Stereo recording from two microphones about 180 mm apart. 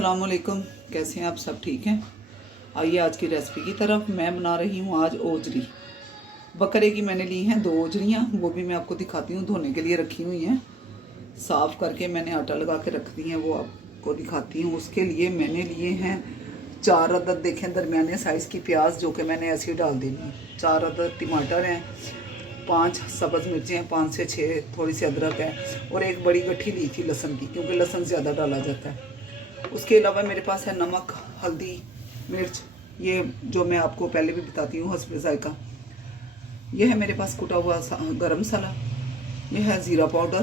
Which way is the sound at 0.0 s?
35° left (ahead or behind).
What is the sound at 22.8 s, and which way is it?
Speech, 45° left (ahead or behind).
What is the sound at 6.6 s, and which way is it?
Speech, 35° left (ahead or behind).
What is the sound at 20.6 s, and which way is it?
Speech, 50° left (ahead or behind).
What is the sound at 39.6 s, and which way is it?
Speech, 40° left (ahead or behind).